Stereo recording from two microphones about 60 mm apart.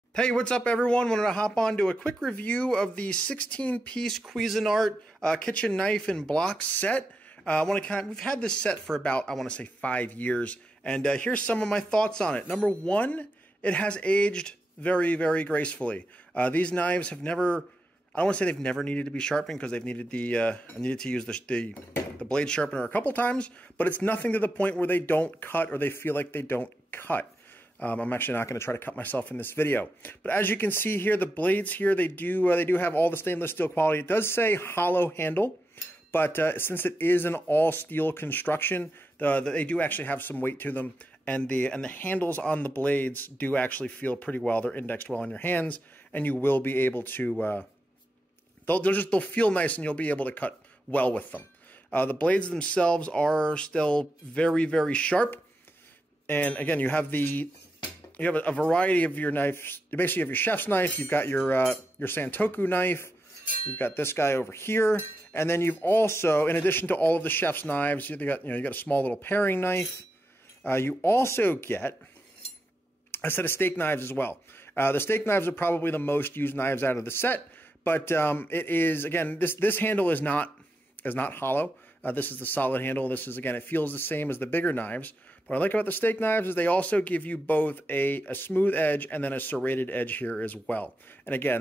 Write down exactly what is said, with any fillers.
Hey, what's up everyone? Wanted to hop on to a quick review of the sixteen piece Cuisinart uh, kitchen knife and block set. Uh, I want to kind of, we've had this set for about, I want to say five years. And uh, here's some of my thoughts on it. Number one, it has aged very, very gracefully. Uh, these knives have never, I don't want to say they've never needed to be sharpened because they've needed the, uh, I needed to use the, the, the blade sharpener a couple times, but it's nothing to the point where they don't cut or they feel like they don't cut. Um, I'm actually not going to try to cut myself in this video. But as you can see here, the blades here, they do uh, they do have all the stainless steel quality. It does say hollow handle, but uh, since it is an all steel construction, the, the, they do actually have some weight to them. And the, and the handles on the blades do actually feel pretty well. They're indexed well in your hands, and you will be able to, uh, they'll, they'll just, they'll feel nice and you'll be able to cut well with them. Uh, the blades themselves are still very, very sharp. And again, you have the, You have a variety of your knives. You basically have your chef's knife. You've got your uh, your Santoku knife. You've got this guy over here, and then you've also, in addition to all of the chef's knives, you got you know you got a small little paring knife. Uh, you also get a set of steak knives as well. Uh, the steak knives are probably the most used knives out of the set, but um, it is again this this handle is not is not hollow. Uh, this is the solid handle. This is again it feels the same as the bigger knives. What I like about the steak knives is they also give you both a, a smooth edge and then a serrated edge here as well. And again,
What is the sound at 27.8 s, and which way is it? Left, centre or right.
Speech, left.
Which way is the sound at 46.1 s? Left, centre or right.
Left.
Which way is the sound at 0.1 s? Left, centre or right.
Centre.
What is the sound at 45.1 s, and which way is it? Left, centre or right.
Speech, centre.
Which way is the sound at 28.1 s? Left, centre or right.
Left.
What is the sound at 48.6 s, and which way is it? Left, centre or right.
A man's voice, left.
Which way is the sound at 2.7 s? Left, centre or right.
Centre.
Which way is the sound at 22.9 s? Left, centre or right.
Left.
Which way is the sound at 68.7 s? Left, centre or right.
Left.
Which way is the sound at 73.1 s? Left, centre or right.
Left.